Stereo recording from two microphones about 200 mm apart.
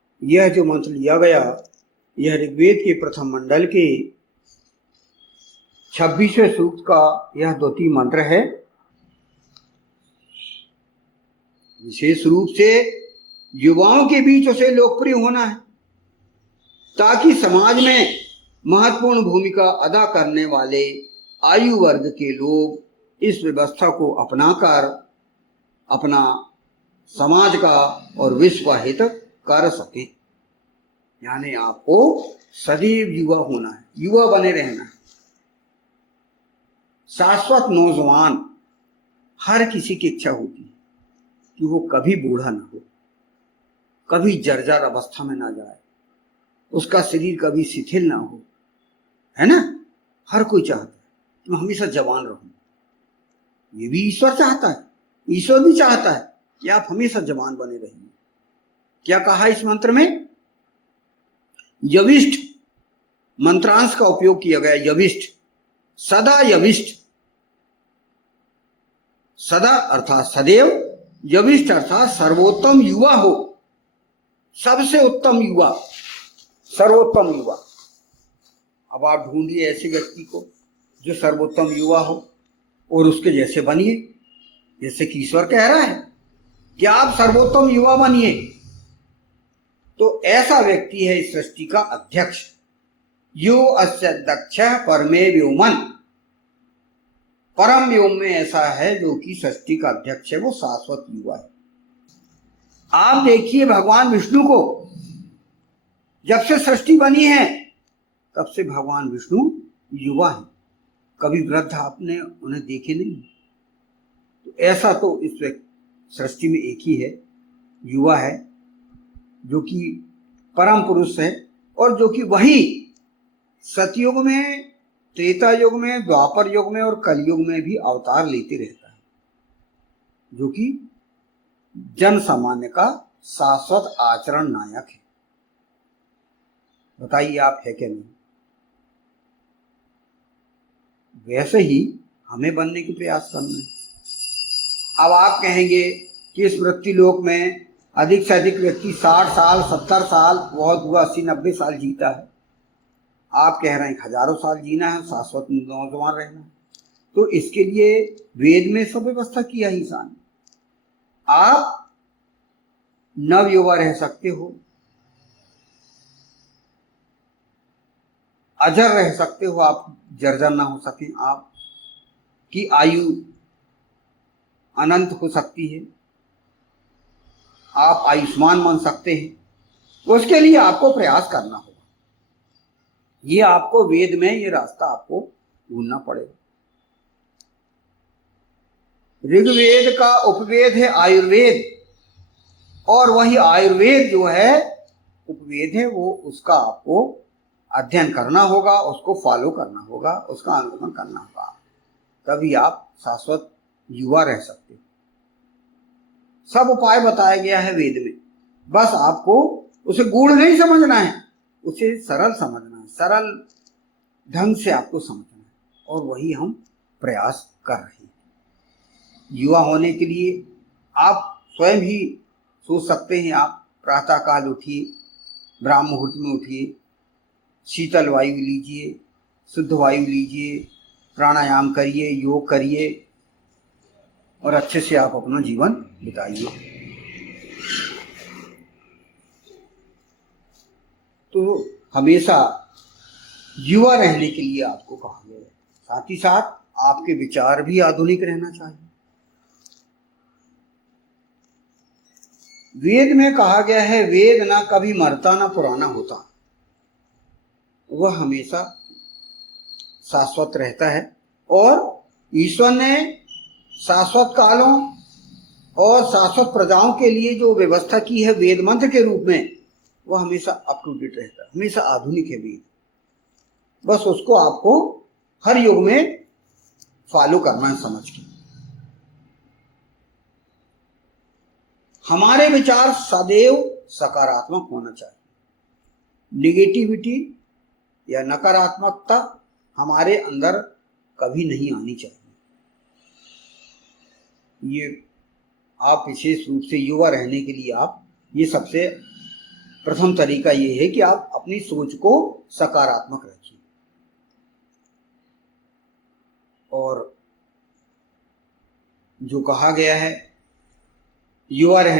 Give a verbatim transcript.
यह जो मंत्र लिया गया यह ऋग्वेद के प्रथम मंडल के छब्बीसवें सूक्त का यह द्वितीय मंत्र है। विशेष रूप से युवाओं के बीच उसे लोकप्रिय होना है ताकि समाज में महत्वपूर्ण भूमिका अदा करने वाले आयु वर्ग के लोग इस व्यवस्था को अपनाकर अपना समाज का और विश्व हित कर सकें। यानी आपको सदैव युवा होना है, युवा बने रहना है। शाश्वत नौजवान हर किसी की इच्छा होती है कि वो कभी बूढ़ा ना हो, कभी जर्जर अवस्था में ना जाए, उसका शरीर कभी शिथिल ना हो, है ना। हर कोई चाहता है कि मैं हमेशा जवान रहूं। ये भी ईश्वर चाहता है, ईश्वर भी चाहता है कि आप हमेशा जवान बने रहिए। क्या कहा इस मंत्र में? यविष्ठ मंत्रांश का उपयोग किया गया। यविष्ठ, सदा यविष्ठ, सदा अर्थात सदैव, यविष्ठ अर्थात सर्वोत्तम युवा हो, सबसे उत्तम युवा, सर्वोत्तम युवा। अब आप ढूंढिए ऐसे व्यक्ति को जो सर्वोत्तम युवा हो और उसके जैसे बनिए, जैसे कि ईश्वर कह रहा है कि आप सर्वोत्तम युवा बनिए। तो ऐसा व्यक्ति है इस सृष्टि का अध्यक्ष। यो अस्य दक्षः परमे व्योमन, परम व्योम में ऐसा है जो कि सृष्टि का अध्यक्ष है, वो शाश्वत युवा है। आप देखिए भगवान विष्णु को, जब से सृष्टि बनी है तब से भगवान विष्णु युवा है, कभी वृद्ध आपने उन्हें देखे नहीं। तो ऐसा तो इस सृष्टि में एक ही है, युवा है, जो कि परम पुरुष है और जो कि वही सतयुग में, त्रेता युग में, द्वापर युग में और कलयुग में भी अवतार लेते रहता है, जो कि जन सामान्य का शाश्वत आचरण नायक है। बताइए आप है क्या नहीं? वैसे ही हमें बनने की प्रयास करना है। अब आप कहेंगे कि इस मृत्यु लोक में अधिक से अधिक व्यक्ति साठ साल, सत्तर साल, बहुत हुआ अस्सी नब्बे साल जीता है। आप कह रहे हैं हजारों साल जीना है, शाश्वत नौजवान रहना है। तो इसके लिए वेद में सब व्यवस्था किया ही इंसान। आप नव युवा रह सकते हो, अजर रह सकते हो, आप जर्जर ना हो सकें, आपकी आयु अनंत हो सकती है, आप आयुष्मान बन सकते हैं। उसके लिए आपको प्रयास करना होगा। ये आपको वेद में ये रास्ता आपको ढूंढना पड़ेगा। ऋग्वेद का उपवेद है आयुर्वेद, और वही आयुर्वेद जो है उपवेद है, वो उसका आपको अध्ययन करना होगा, उसको फॉलो करना होगा, उसका अनुगमन करना होगा, तभी आप शाश्वत युवा रह सकते हो। सब उपाय बताया गया है वेद में, बस आपको उसे गूढ़ नहीं समझना है, उसे सरल समझना है, सरल ढंग से आपको समझना है, और वही हम प्रयास कर रहे हैं। युवा होने के लिए आप स्वयं ही सोच सकते हैं, आप प्रातःकाल उठिए, ब्राह्म मुहूर्त में उठिए, शीतल वायु लीजिए, शुद्ध वायु लीजिए, प्राणायाम करिए, योग करिए, और अच्छे से आप अपना जीवन बिताइए। तो हमेशा युवा रहने के लिए आपको कहा गया है। साथ ही साथ आपके विचार भी आधुनिक रहना चाहिए। वेद में कहा गया है, वेद ना कभी मरता ना पुराना होता, वह हमेशा शाश्वत रहता है। और ईश्वर ने शाश्वत कालों और शाश्वत प्रजाओं के लिए जो व्यवस्था की है वेद मंत्र के रूप में, वह हमेशा अप टू डेट रहता है, हमेशा आधुनिक है वेद। बस उसको आपको हर युग में फॉलो करना है समझ के। हमारे विचार सदैव सकारात्मक होना चाहिए। निगेटिविटी या नकारात्मकता हमारे अंदर कभी नहीं आनी चाहिए। ये आप विशेष रूप से युवा रहने के लिए आप ये सबसे प्रथम तरीका ये है कि आप अपनी सोच को सकारात्मक रखिए। और जो कहा गया है युवा रहने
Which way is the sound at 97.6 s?
50° right (ahead or behind).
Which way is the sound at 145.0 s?
45° right (ahead or behind).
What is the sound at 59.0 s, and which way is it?
Speech, 55° right (ahead or behind).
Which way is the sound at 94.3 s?
60° right (ahead or behind).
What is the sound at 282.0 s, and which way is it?
Speech, 45° right (ahead or behind).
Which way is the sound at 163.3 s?
55° right (ahead or behind).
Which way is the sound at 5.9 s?
50° right (ahead or behind).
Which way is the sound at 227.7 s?
50° right (ahead or behind).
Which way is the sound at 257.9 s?
45° right (ahead or behind).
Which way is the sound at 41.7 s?
55° right (ahead or behind).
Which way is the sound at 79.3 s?
50° right (ahead or behind).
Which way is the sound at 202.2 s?
55° right (ahead or behind).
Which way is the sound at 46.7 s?
50° right (ahead or behind).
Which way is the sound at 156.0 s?
50° right (ahead or behind).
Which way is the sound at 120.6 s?
50° right (ahead or behind).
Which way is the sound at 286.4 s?
40° right (ahead or behind).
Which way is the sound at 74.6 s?
55° right (ahead or behind).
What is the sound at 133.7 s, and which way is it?
Speech, 50° right (ahead or behind).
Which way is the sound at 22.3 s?
45° right (ahead or behind).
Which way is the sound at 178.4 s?
50° right (ahead or behind).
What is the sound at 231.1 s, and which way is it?
Speech, 50° right (ahead or behind).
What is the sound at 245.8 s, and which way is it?
Speech, 40° right (ahead or behind).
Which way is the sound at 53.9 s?
50° right (ahead or behind).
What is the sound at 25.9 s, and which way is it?
Speech, 50° right (ahead or behind).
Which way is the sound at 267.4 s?
55° right (ahead or behind).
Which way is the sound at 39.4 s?
55° right (ahead or behind).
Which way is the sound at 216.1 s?
45° right (ahead or behind).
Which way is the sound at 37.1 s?
50° right (ahead or behind).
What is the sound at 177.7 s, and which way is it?
A man's voice, 50° right (ahead or behind).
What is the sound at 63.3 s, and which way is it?
A man's voice, 55° right (ahead or behind).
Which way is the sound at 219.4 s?
50° right (ahead or behind).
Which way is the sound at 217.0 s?
60° right (ahead or behind).